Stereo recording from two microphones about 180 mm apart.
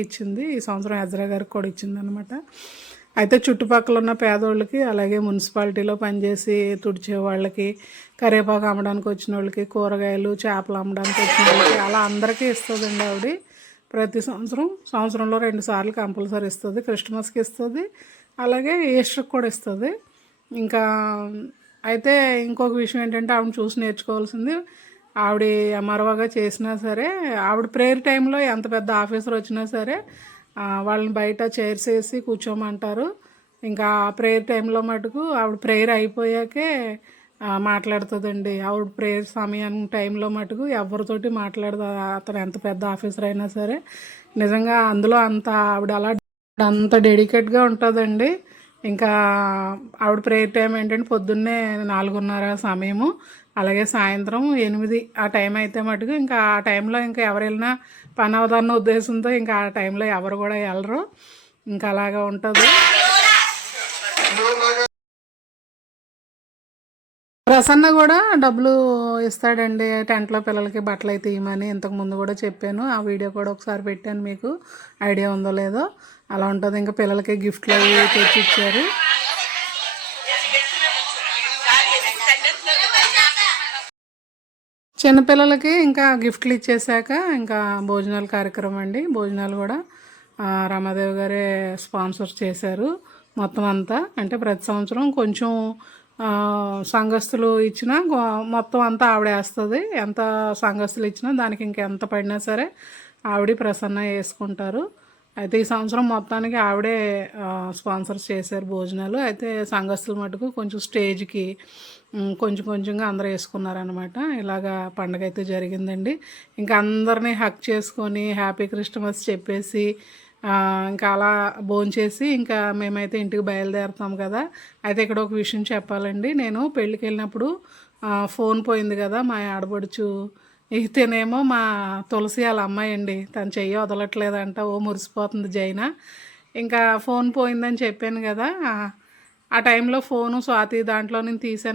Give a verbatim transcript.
ఇచ్చింది. ఈ సంవత్సరం ఎజ్రా గారికి కూడా ఇచ్చింది అనమాట. అయితే చుట్టుపక్కల ఉన్న పేదోళ్ళకి, అలాగే మున్సిపాలిటీలో పనిచేసి తుడిచే వాళ్ళకి, కరివేపాకు అమ్మడానికి వచ్చిన వాళ్ళకి, కూరగాయలు చేపలు అమ్మడానికి వచ్చిన వాళ్ళకి, అలా అందరికీ ఇస్తుందండి ఆవిడ. ప్రతి సంవత్సరం సంవత్సరంలో రెండు సార్లు కంపల్సరీ ఇస్తుంది. క్రిస్మస్కి ఇస్తుంది, అలాగే ఈస్టర్కి కూడా ఇస్తుంది. ఇంకా అయితే ఇంకొక విషయం ఏంటంటే ఆవిడ చూసి నేర్చుకోవాల్సింది, ఆవిడ మరవగా చేసినా సరే, ఆవిడ ప్రేయర్ టైంలో ఎంత పెద్ద ఆఫీసర్ వచ్చినా సరే వాళ్ళని బయట చైర్స్ వేసి కూర్చోమంటారు. ఇంకా ప్రేయర్ టైంలో మటుకు ఆవిడ ప్రేయర్ అయిపోయాకే మాట్లాడుతుందండి. ఆవిడ ప్రేయర్ సమయం టైంలో మటుకు ఎవరితోటి మాట్లాడదు, అతను ఎంత పెద్ద ఆఫీసర్ అయినా సరే. నిజంగా అందులో అంత ఆవిడ అలా అంత డెడికేట్గా ఉంటుందండి. ఇంకా ఆవిడ ప్రేయర్ టైం ఏంటంటే పొద్దున్నే నాలుగున్నర సమయము, అలాగే సాయంత్రం ఎనిమిది ఆ టైం అయితే మటుకు ఇంకా ఆ టైంలో ఇంకా ఎవరు వెళ్ళినా పని అవదన్న ఉద్దేశంతో ఇంకా ఆ టైంలో ఎవరు కూడా వెళ్ళరు. ఇంకా అలాగా ఉంటుంది. ప్రసన్న కూడా డబ్బులు ఇస్తాడండి టెంట్లో పిల్లలకి బట్టలు అయితే ఇవ్వమని. ఇంతకుముందు కూడా చెప్పాను, ఆ వీడియో కూడా ఒకసారి పెట్టాను, మీకు ఐడియా ఉందో లేదో. అలా ఉంటుంది. ఇంకా పిల్లలకి గిఫ్ట్లు అవి తెచ్చి ఇచ్చారు. చిన్నపిల్లలకి ఇంకా గిఫ్ట్లు ఇచ్చేసాక ఇంకా భోజనాల కార్యక్రమం అండి. భోజనాలు కూడా రామాదేవి గారే స్పాన్సర్ చేశారు మొత్తం అంతా. అంటే ప్రతి సంవత్సరం కొంచెం సంఘస్థులు ఇచ్చినా మొత్తం అంతా ఆవిడ వేస్తుంది. ఎంత సంఘస్థులు ఇచ్చినా దానికి ఇంకెంత పడినా సరే ఆవిడ ప్రసన్న వేసుకుంటారు. అయితే ఈ సంవత్సరం మొత్తానికి ఆవిడే స్పాన్సర్స్ చేశారు భోజనాలు. అయితే సంఘస్థుల మటుకు కొంచెం స్టేజ్కి కొంచెం కొంచెంగా అందరూ వేసుకున్నారనమాట. ఇలాగా పండగ అయితే జరిగిందండి. ఇంకా అందరినీ హక్ చేసుకొని హ్యాపీ క్రిస్మస్ చెప్పేసి ఇంకా అలా భోంచేసి ఇంకా మేమైతే ఇంటికి బయలుదేరుతాం కదా. అయితే ఇక్కడ ఒక విషయం చెప్పాలండి, నేను పెళ్ళికి వెళ్ళినప్పుడు ఫోన్ పోయింది కదా మా ఆడబడుచు, ఇతనేమో మా తులసి వాళ్ళ అమ్మాయి అండి, తను చెయ్యి వదలట్లేదంట, ఓ మురిసిపోతుంది జైన. ఇంకా ఫోన్ పోయిందని చెప్పాను కదా, ఆ టైంలో ఫోను స్వాతి దాంట్లో నేను తీసాను.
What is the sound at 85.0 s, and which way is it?
Speech, 30° right (ahead or behind).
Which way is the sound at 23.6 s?
15° right (ahead or behind).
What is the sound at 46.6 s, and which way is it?
A woman's voice, 30° right (ahead or behind).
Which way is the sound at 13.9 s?
15° right (ahead or behind).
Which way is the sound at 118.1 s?
10° right (ahead or behind).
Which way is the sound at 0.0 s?
10° right (ahead or behind).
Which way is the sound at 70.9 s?
20° right (ahead or behind).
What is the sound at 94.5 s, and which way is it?
Speech, 5° right (ahead or behind).